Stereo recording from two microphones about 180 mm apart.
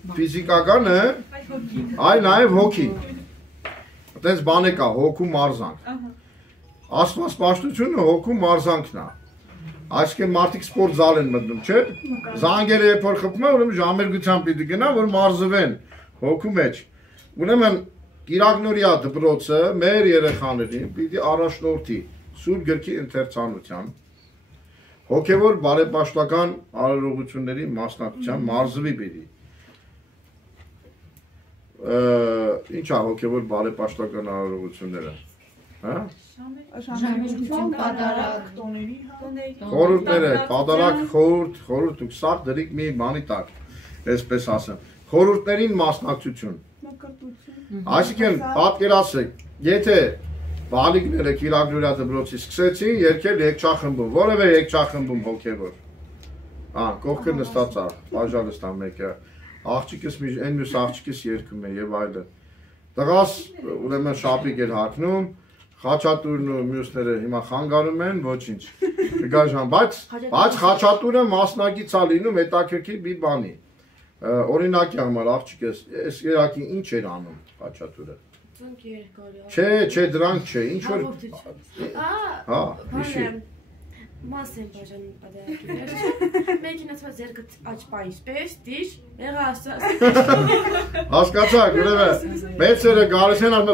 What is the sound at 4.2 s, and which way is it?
A man's voice, 5° right (ahead or behind).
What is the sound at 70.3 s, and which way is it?
A man's voice, 5° right (ahead or behind).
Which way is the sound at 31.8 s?
Centre (ahead or behind).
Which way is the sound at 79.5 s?
5° right (ahead or behind).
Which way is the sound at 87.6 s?
50° right (ahead or behind).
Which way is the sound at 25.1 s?
5° right (ahead or behind).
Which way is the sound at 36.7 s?
30° left (ahead or behind).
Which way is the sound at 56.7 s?
5° right (ahead or behind).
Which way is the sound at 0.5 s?
5° right (ahead or behind).